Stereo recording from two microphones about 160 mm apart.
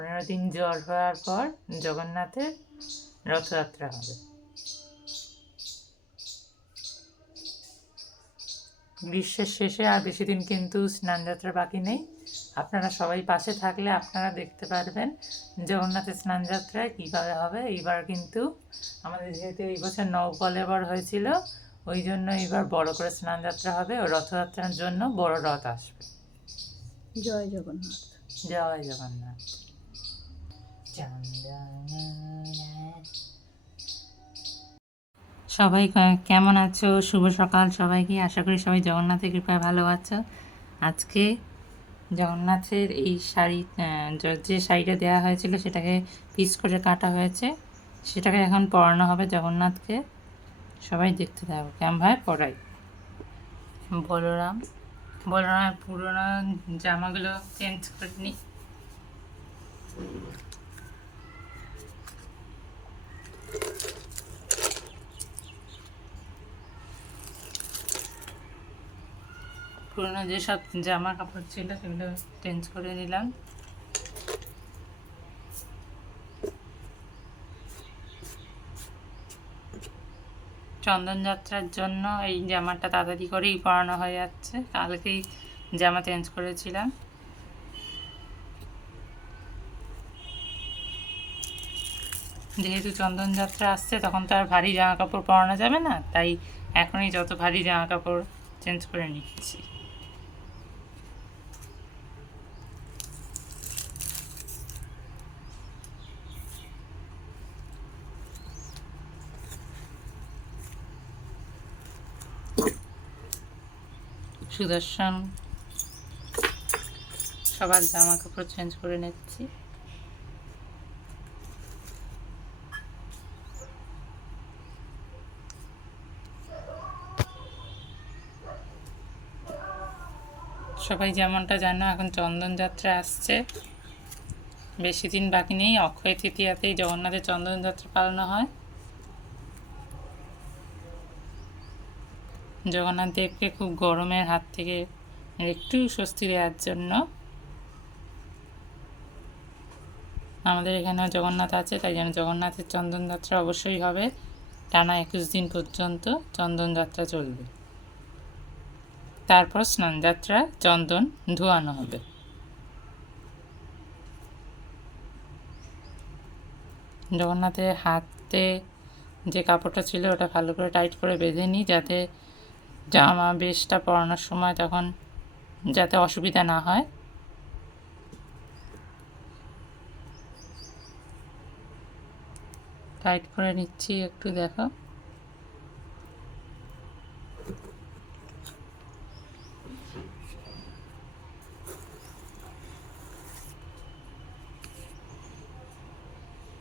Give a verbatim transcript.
পনেরো দিন জ্বর হওয়ার পর জগন্নাথের রথযাত্রা হবে। গ্রীষ্মের শেষে আর বেশি দিন কিন্তু স্নানযাত্রা বাকি নেই। আপনারা সবাই পাশে থাকলে আপনারা দেখতে পারবেন জগন্নাথের স্নানযাত্রা কীভাবে হবে। এইবার কিন্তু আমাদের যেহেতু এই বছর নবকলেবর হয়েছিল, ওই জন্য এবার বড় করে স্নানযাত্রা হবে ও রথযাত্রার জন্য বড় রথ আসবে। জয় জগন্নাথ, জয় জগন্নাথ। সবাই কেমন আছো? শুভ সকাল সবাইকে। আশা করি সবাই জগন্নাথের কৃপায় ভালো আছো। আজকে জগন্নাথের এই শাড়ি, যে শাড়িটা দেওয়া হয়েছিল সেটাকে পিস করে কাটা হয়েছে, সেটাকে এখন পরানো হবে জগন্নাথকে। সবাই দেখতে থাকো কেমনভাবে পরাই। বলরাম বলরামের পুরোনো জামাগুলো চেঞ্জ করে নি। পুরোনো যেসব জামা কাপড় ছিল সেগুলো চেঞ্জ করে নিলাম। চন্দন যাত্রার জন্য এই জামাটা তাড়াতাড়ি করেই পরানো হয়ে যাচ্ছে, কালকেই জামা চেঞ্জ করেছিলাম। যেহেতু চন্দন যাত্রা আসছে তখন তো আর ভারী জামা কাপড় পরানো যাবে না, তাই এখনই যত ভারী জামা কাপড় চেঞ্জ করে নিচ্ছি। সুদর্শন সবার জামা কাপড় চেঞ্জ করে নিচ্ছি। সবাই যেমনটা জানো এখন চন্দন যাত্রা আসছে, বেশি দিন বাকি নেই। অক্ষয় তৃতীয়াতেই জগন্নাথের চন্দন যাত্রা পালন হয়। জগন্নাথ দেবকে খুব গরমের হাত থেকে একটু স্বস্তি দেওয়ার জন্য আমাদের এখানেও জগন্নাথ আছে, তাই জন্য জগন্নাথের চন্দন যাত্রা অবশ্যই হবে। টানা একুশ দিন পর্যন্ত চন্দন যাত্রা চলবে, তারপর স্নান যাত্রা চন্দন ধোয়ানো হবে। জগন্নাথের হাতে যে কাপড়টা ছিল ওটা ভালো করে টাইট করে বেঁধে নিই, যাতে জামা বেশটা পরানোর সময় তখন যাতে অসুবিধা না হয়। টাইট করে নিচ্ছি একটু, দেখো।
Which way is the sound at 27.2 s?
15° left (ahead or behind).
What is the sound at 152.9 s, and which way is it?
A woman's voice, 40° left (ahead or behind).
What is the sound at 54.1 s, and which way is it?
Speech, 10° right (ahead or behind).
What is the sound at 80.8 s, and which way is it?
A woman's voice, 5° left (ahead or behind).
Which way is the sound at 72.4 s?
Centre (ahead or behind).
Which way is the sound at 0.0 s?
15° left (ahead or behind).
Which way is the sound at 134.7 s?
40° left (ahead or behind).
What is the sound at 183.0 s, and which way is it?
A woman's voice, 30° left (ahead or behind).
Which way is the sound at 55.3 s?
Centre (ahead or behind).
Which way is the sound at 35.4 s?
35° left (ahead or behind).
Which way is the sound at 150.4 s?
40° left (ahead or behind).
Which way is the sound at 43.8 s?
35° left (ahead or behind).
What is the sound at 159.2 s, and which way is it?
A woman's voice, 35° left (ahead or behind).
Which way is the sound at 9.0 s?
15° left (ahead or behind).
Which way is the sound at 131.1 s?
40° left (ahead or behind).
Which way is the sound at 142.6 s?
40° left (ahead or behind).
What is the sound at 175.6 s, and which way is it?
Speech, 30° left (ahead or behind).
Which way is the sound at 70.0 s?
5° left (ahead or behind).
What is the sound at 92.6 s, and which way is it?
Speech, 5° left (ahead or behind).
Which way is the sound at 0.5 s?
10° left (ahead or behind).